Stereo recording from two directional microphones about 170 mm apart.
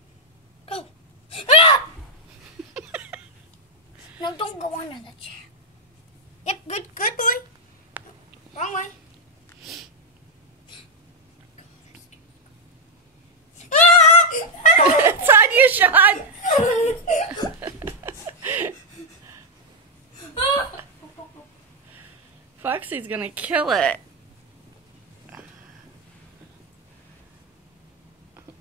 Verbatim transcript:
Go. Ah! No, don't go under the chair. Yep, good, good boy. Wrong way. It's on you, Sean. Foxy's gonna kill it.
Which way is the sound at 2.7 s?
10° right (ahead or behind).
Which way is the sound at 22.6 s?
10° right (ahead or behind).